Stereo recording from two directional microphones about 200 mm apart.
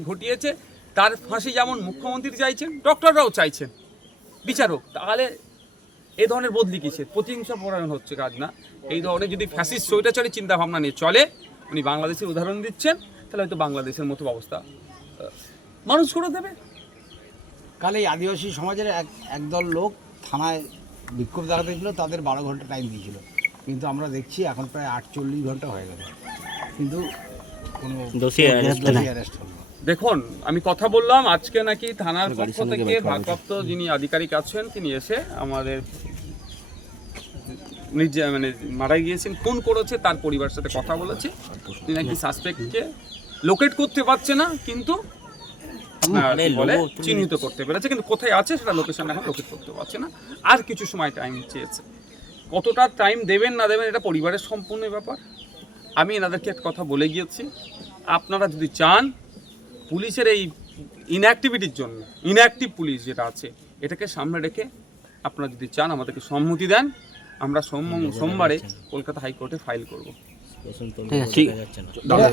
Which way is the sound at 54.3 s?
Centre (ahead or behind).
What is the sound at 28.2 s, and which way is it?
Speech, 40° left (ahead or behind).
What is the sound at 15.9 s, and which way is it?
A man's voice, 10° right (ahead or behind).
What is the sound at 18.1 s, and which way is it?
Speech, 40° right (ahead or behind).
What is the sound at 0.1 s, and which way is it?
A man's voice, centre (ahead or behind).